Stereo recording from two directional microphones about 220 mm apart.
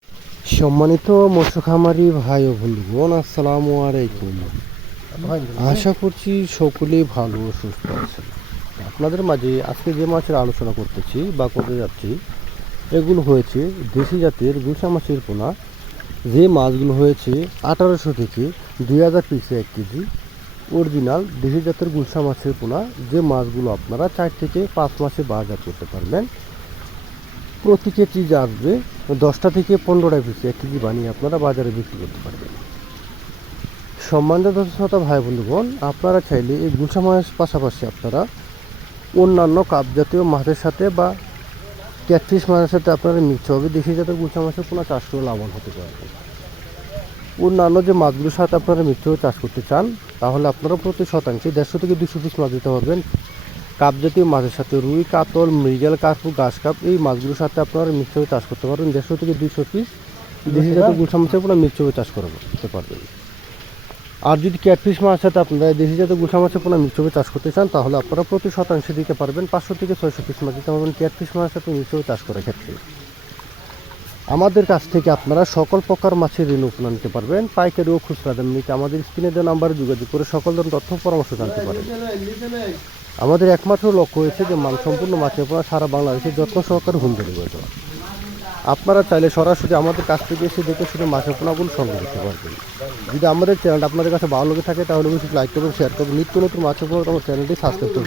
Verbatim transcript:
সম্মানিত মৎস্য খামারি ভাই ও বন্ধুগণ, আসসালামু আলাইকুম। আশা করছি সকলেই ভালো ও সুস্থ আছেন। আপনাদের মাঝে আজকে যে মাছের আলোচনা করতেছি বা করতে যাচ্ছি, এগুলো হয়েছে দেশি জাতের গুলশা মাছের পোনা। যে মাছগুলো হয়েছে আঠারোশো থেকে দুই হাজার পিসে এক কেজি অরিজিনাল দেশি জাতের গুলশা মাছের পোনা। যে মাছগুলো আপনারা চার থেকে পাঁচ মাসে বাজার করতে পারবেন। প্রতি কেজি আসবে দশটা থেকে পনেরোটা পিসে এক কেজি বানিয়ে আপনারা বাজারে বিক্রি করতে পারবেন। সম্মানিত শ্রোতা ভাই বন্ধুগণ, আপনারা চাইলে এই গুলশা মাছের পাশাপাশি আপনারা অন্যান্য কাপ জাতীয় মাছের সাথে বা ক্যাটফিশ মাছের সাথে আপনারা মিক্সভাবে দেশি জাতের গুলশা মাছের পোনা চাষ করে লাভবান হতে পারবেন। অন্যান্য যে মাছগুলোর সাথে আপনারা মিক্সভাবে চাষ করতে চান, তাহলে আপনারা প্রতি শতাংশে দেড়শো থেকে দুশো পিস মাছ দিতে পারবেন। কাপ জাতীয় মাছের সাথে রুই, কাতল, মৃগেল, কার্পু, ঘাস কাপ এই মাছগুলোর সাথে আপনারা মিক্সভাবে চাষ করতে পারবেন। দেড়শো থেকে দুইশো পিস দেশি জাতের গুলশা মাছের পোনা মিক্সভাবে চাষ করতে পারবেন। আর যদি ক্যাটফিশ মাছের সাথে আপনারা দেশি জাতের গুলশা মাছের পোনা মিক্সভাবে চাষ করতে চান, তাহলে আপনারা প্রতি শতাংশে দিতে পারবেন পাঁচশো থেকে ছয়শো পিস মাছ দিতে পারবেন ক্যাটফিশ মাছের সাথে মিক্সভাবে চাষ করার ক্ষেত্রে। আমাদের কাছ থেকে আপনারা সকল প্রকার মাছের ঋণ উপনা নিতে পারবেন। পাইকারি ও খুচরা দাম নিতে আমাদের স্ক্রিনে দেওয়া নাম্বারে যোগাযোগ করে সকল ধরনের তথ্য পরামর্শ জানতে পারেন। আমাদের একমাত্র লক্ষ্য হয়েছে যে মানসম্পন্ন মাছের পোনা সারা বাংলাদেশে যত্ন সহকারে হোম ডেলিভারি দেওয়া। আপনারা চাইলে সরাসরি আমাদের কাছ থেকে এসে দেখে শুনে মাছের পোনাগুলো সংগ্রহ করতে পারবেন। যদি আমাদের চ্যানেলটা আপনাদের কাছে ভালো লেগে থাকে, তাহলে অবশ্যই লাইক করবেন, শেয়ার করবেন। নিত্য নতুন মাছের পোনা আমার চ্যানেলটি সাবস্ক্রাইব করবেন।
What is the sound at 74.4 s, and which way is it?
Speech, 5° right (ahead or behind).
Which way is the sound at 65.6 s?
15° right (ahead or behind).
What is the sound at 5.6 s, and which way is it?
Speech, 20° right (ahead or behind).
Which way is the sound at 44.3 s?
Centre (ahead or behind).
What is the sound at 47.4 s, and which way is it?
Speech, 5° right (ahead or behind).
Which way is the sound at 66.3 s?
Centre (ahead or behind).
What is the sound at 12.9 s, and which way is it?
Speech, 20° right (ahead or behind).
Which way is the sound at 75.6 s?
10° right (ahead or behind).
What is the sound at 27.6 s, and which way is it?
Speech, 15° right (ahead or behind).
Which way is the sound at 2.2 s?
20° right (ahead or behind).